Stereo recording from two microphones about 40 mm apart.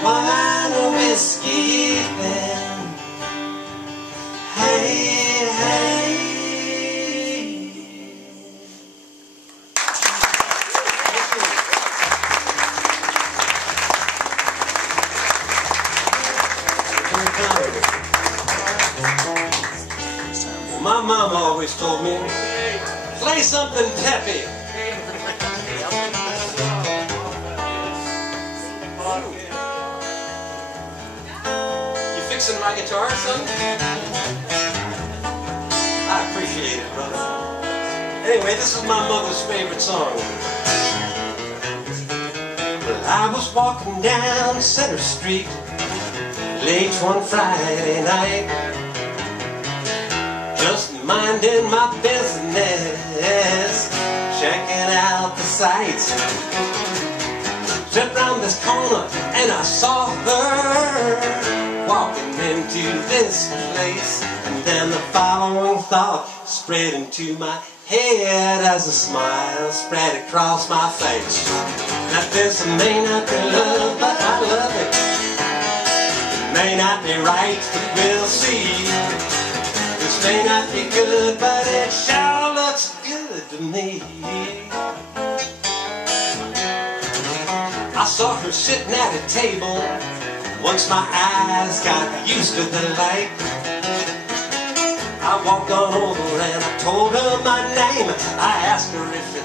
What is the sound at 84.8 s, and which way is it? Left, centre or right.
Music, left.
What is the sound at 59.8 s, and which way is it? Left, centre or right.
Music, left.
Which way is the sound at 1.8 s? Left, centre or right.
Left.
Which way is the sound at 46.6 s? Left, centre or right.
Left.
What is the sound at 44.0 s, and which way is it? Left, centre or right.
Music, left.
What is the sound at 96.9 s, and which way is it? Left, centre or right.
Music, left.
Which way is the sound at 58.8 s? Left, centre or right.
Left.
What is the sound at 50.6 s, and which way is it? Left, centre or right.
Music, left.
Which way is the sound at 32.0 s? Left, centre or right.
Left.